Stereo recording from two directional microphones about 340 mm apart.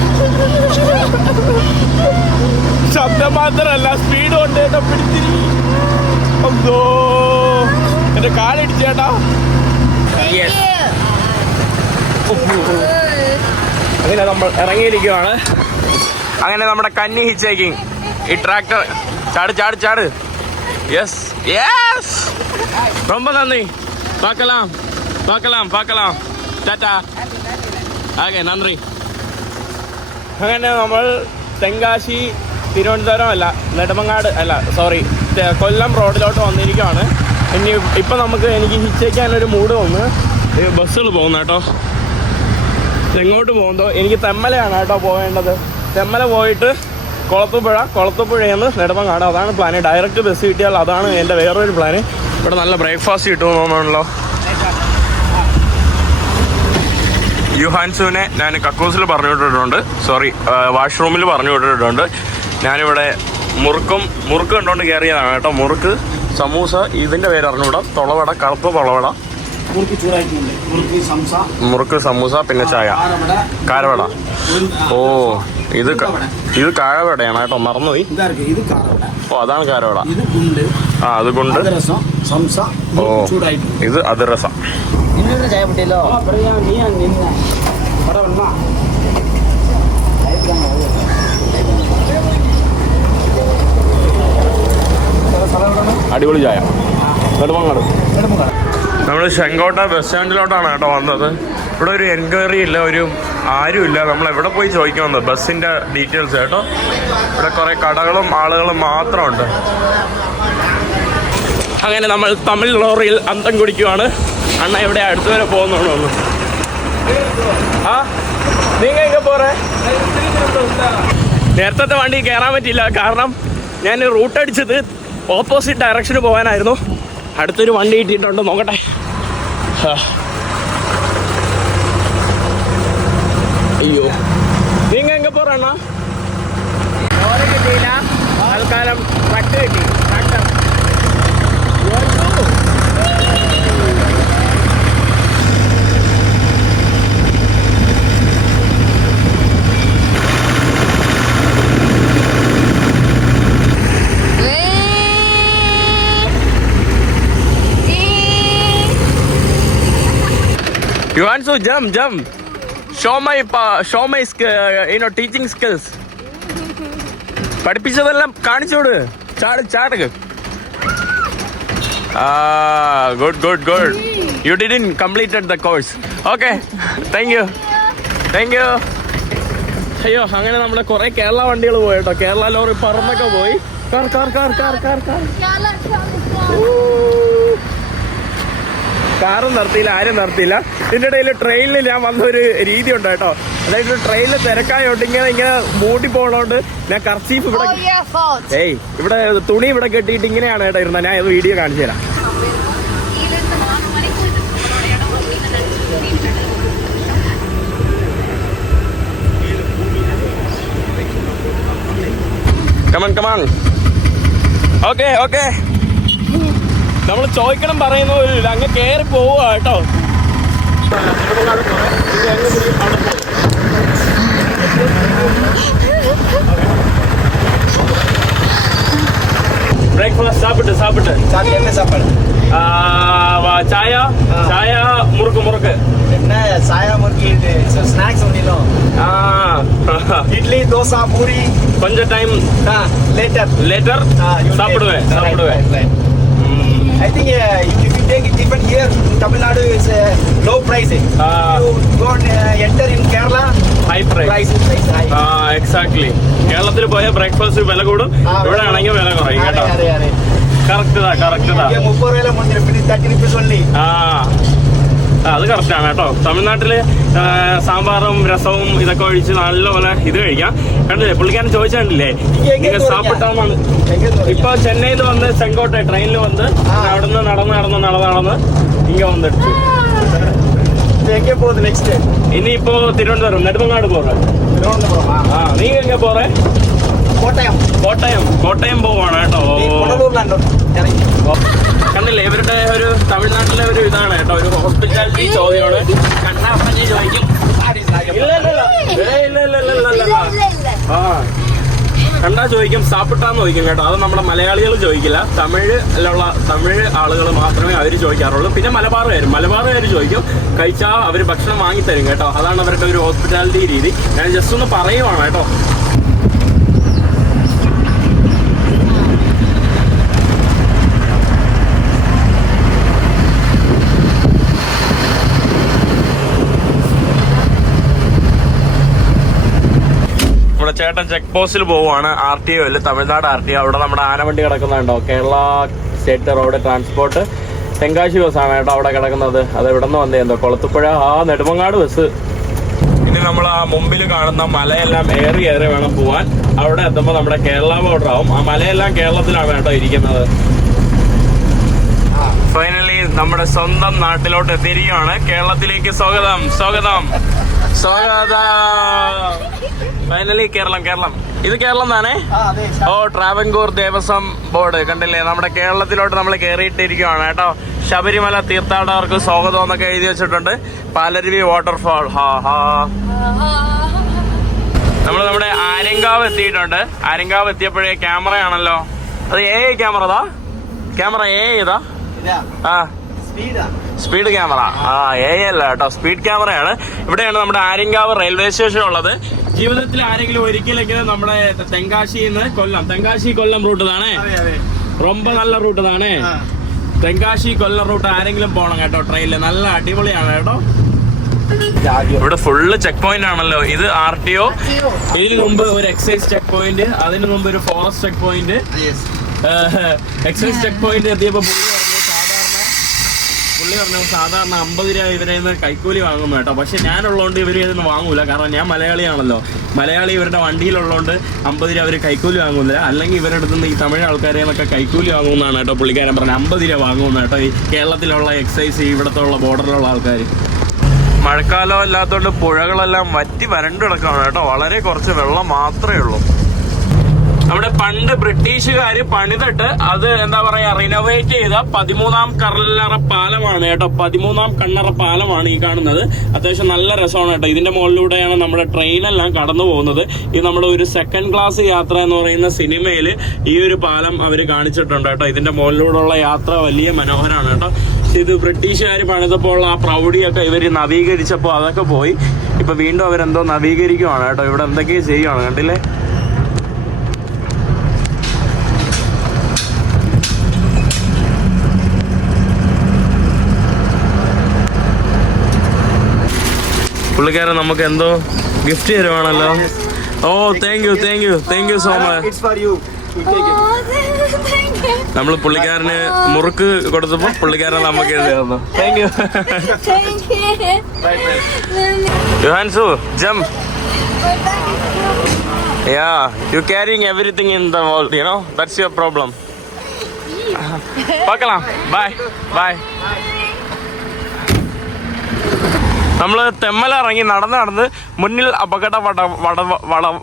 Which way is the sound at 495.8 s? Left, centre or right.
Centre.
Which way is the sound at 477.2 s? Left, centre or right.
Centre.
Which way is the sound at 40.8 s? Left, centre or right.
Left.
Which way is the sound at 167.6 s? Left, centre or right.
Centre.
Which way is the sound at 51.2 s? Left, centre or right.
Centre.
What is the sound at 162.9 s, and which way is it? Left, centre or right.
Speech, centre.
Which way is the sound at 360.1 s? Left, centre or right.
Centre.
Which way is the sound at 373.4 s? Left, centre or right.
Centre.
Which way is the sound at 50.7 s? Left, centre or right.
Centre.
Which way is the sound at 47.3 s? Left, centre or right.
Centre.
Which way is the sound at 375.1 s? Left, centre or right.
Centre.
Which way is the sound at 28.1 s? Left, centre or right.
Centre.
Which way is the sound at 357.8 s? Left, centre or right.
Centre.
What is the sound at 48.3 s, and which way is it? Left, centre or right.
Speech, centre.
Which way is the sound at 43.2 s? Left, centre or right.
Left.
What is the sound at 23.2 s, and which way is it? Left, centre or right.
Speech, centre.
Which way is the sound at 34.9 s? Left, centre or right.
Centre.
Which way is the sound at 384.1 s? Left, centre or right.
Centre.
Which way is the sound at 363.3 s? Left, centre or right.
Centre.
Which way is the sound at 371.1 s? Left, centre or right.
Centre.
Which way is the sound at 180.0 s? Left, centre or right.
Right.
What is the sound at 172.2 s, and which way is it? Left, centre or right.
Speech, centre.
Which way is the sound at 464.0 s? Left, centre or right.
Centre.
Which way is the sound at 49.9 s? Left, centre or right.
Centre.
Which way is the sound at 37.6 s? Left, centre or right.
Centre.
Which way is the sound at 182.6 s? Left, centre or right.
Right.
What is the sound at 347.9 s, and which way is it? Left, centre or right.
Speech, centre.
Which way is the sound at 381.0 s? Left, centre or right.
Centre.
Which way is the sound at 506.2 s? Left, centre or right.
Centre.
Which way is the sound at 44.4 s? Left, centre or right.
Centre.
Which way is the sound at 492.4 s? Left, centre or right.
Centre.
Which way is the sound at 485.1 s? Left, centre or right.
Centre.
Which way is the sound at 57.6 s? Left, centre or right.
Centre.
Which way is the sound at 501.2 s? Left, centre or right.
Centre.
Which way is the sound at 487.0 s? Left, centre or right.
Centre.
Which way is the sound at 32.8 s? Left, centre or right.
Centre.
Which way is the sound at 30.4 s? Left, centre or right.
Centre.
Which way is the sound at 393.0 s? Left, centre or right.
Left.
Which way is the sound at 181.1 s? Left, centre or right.
Centre.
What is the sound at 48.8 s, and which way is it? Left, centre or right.
Speech, centre.